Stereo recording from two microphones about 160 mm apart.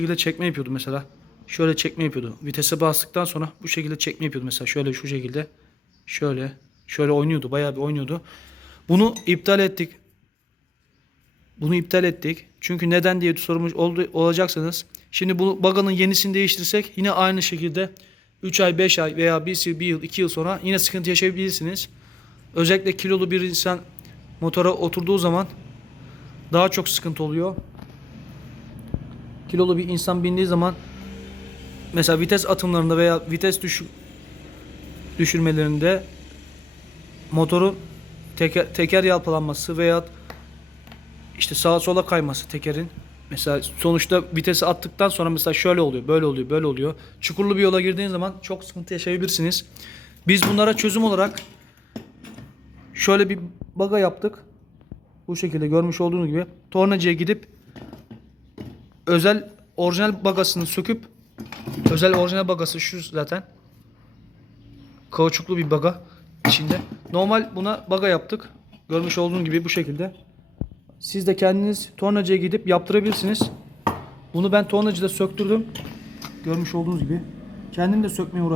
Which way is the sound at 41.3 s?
10° right (ahead or behind).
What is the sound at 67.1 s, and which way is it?
A man's voice, 20° right (ahead or behind).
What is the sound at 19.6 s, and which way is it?
A man's voice, 25° right (ahead or behind).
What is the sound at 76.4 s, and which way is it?
A man's voice, 10° right (ahead or behind).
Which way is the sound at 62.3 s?
25° right (ahead or behind).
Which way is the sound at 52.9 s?
15° right (ahead or behind).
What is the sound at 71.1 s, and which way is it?
Speech, 20° right (ahead or behind).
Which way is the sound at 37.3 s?
15° right (ahead or behind).